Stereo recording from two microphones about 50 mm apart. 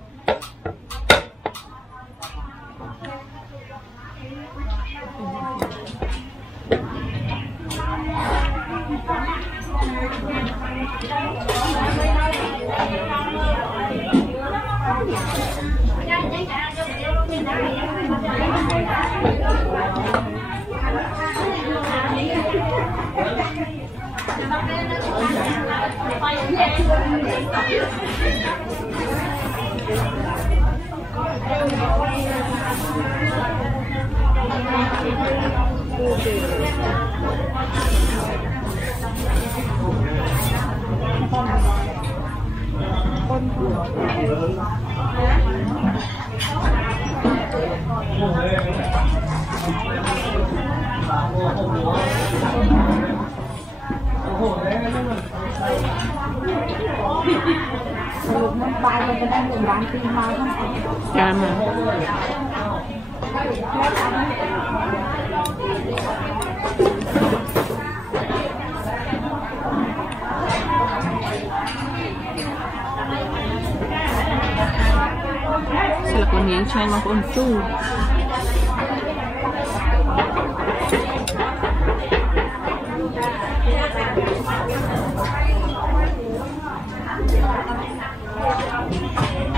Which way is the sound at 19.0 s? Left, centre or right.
Centre.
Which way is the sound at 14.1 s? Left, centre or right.
Centre.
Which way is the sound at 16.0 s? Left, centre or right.
Left.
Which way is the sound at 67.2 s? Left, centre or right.
Centre.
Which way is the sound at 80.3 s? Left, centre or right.
Centre.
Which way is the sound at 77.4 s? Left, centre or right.
Centre.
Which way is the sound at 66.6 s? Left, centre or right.
Centre.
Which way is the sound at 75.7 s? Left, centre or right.
Centre.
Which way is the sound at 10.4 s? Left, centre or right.
Centre.